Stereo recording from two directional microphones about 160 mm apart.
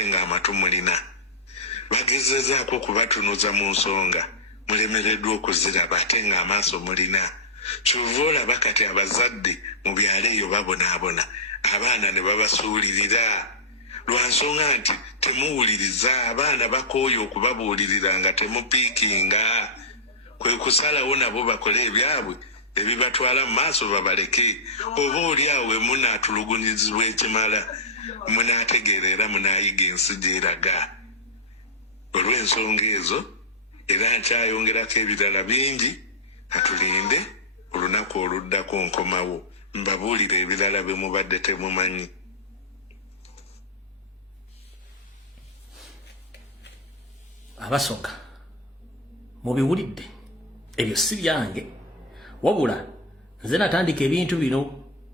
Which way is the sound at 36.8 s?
40° left (ahead or behind).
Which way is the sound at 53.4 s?
Centre (ahead or behind).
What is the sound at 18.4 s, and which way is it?
A man's voice, 40° left (ahead or behind).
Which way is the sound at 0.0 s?
40° left (ahead or behind).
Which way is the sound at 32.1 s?
40° left (ahead or behind).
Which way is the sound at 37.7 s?
40° left (ahead or behind).